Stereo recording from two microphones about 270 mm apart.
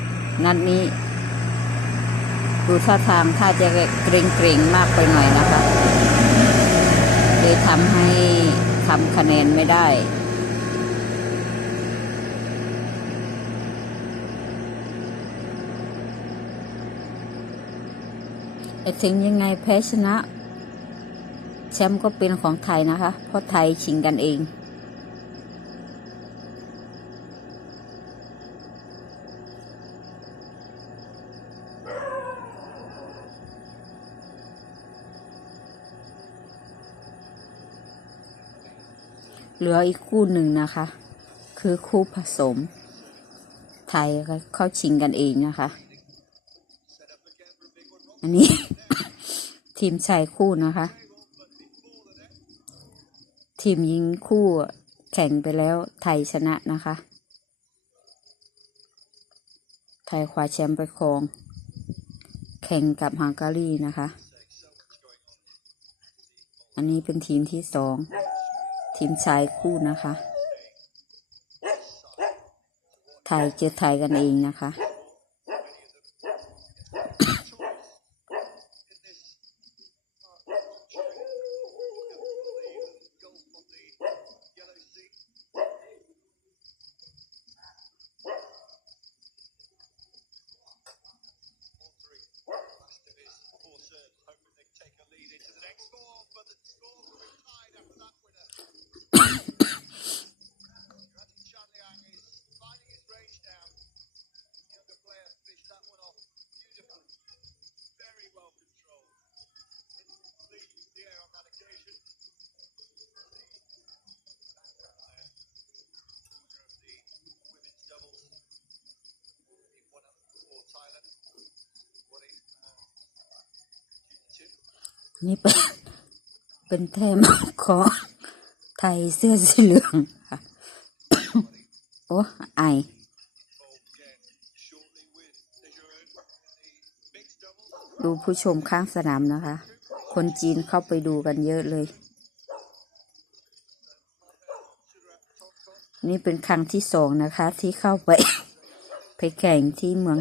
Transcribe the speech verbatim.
นัดนี้ดูท่าทางถ้าจะเกรงๆมากไปหน่อยนะคะเลยทำให้ทำคะแนนไม่ได้แต่ถึงยังไงแพ้ชนะแชมป์ก็เป็นของไทยนะคะเพราะไทยชิงกันเองเหลืออีกคู่หนึ่งนะคะคือคู่ผสมไทยเขาชิงกันเองนะคะอันนี้ ทีมชายคู่นะคะทีมหญิงคู่แข่งไปแล้วไทยชนะนะคะไทยคว้าแชมป์ไปครองแข่งกับฮังการีนะคะอันนี้เป็นทีมที่สองทีมชายคู่นะคะไทยเจอไทยกันเองนะคะนี่เป็นเป็นแต้มของไทยเสื้อสีเหลืองค่ะโอ้ไอดูผู้ชมข้างสนามนะคะคนจีนเข้าไปดูกันเยอะเลยนี่เป็นครั้งที่สองนะคะที่เข้าไปไปแข่งที่เมือง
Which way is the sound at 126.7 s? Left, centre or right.
Centre.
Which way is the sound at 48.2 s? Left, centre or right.
Centre.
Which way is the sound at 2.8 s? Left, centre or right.
Centre.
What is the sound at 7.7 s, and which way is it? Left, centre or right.
Speech, centre.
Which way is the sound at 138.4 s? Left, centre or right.
Centre.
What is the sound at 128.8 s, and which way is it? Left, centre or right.
A woman's voice, centre.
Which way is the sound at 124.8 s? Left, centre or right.
Centre.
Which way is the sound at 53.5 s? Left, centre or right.
Centre.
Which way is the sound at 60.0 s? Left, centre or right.
Centre.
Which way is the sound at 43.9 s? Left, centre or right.
Centre.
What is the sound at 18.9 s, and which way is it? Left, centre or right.
Speech, centre.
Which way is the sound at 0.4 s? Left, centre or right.
Centre.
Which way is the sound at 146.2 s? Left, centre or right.
Centre.